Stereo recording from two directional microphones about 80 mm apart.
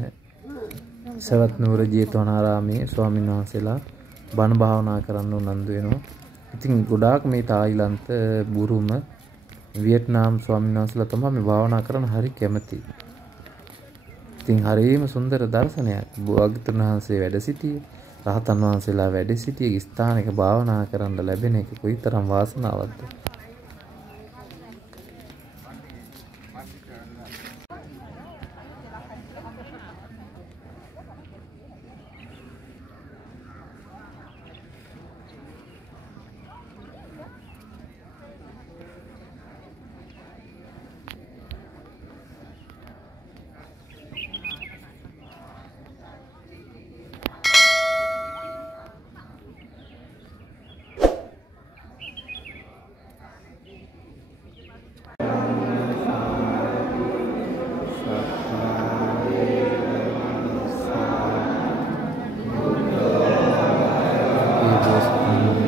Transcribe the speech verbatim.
සවැත් නුවර ජේතවනාරාමේ ස්වාමීන් වහන්සේලා බණ භාවනා කරන්න උනන්දු වෙනවා. ඉතින් ගොඩාක් මේ තායිලන්ත, බුරුම, වියට්නාම් ස්වාමීන් වහන්සේලා තමයි මේ භාවනා කරන්න හරි කැමති. ඉතින් හරිම සුන්දර දර්ශනයක්. භාග්‍යවතුන් වහන්සේ වැඩ සිටියේ, රහතන් වහන්සේලා වැඩ සිටියේ ස්ථානයක භාවනා කරන්න ලැබෙන එක කොයිතරම් වාසනාවක්ද.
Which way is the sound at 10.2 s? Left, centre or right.
Right.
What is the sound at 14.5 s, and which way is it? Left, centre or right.
Speech, right.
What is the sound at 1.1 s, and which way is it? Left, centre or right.
Speech, right.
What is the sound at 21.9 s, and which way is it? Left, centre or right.
Speech, right.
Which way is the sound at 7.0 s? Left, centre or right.
Right.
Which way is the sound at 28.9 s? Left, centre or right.
Left.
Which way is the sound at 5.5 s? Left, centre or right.
Right.